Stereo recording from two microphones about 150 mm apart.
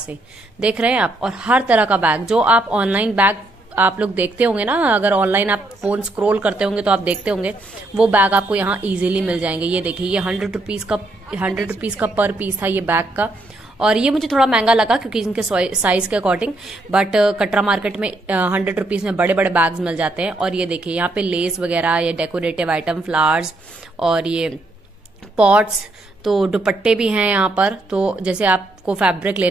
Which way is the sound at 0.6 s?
10° right (ahead or behind).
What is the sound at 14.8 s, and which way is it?
A woman's voice, 5° right (ahead or behind).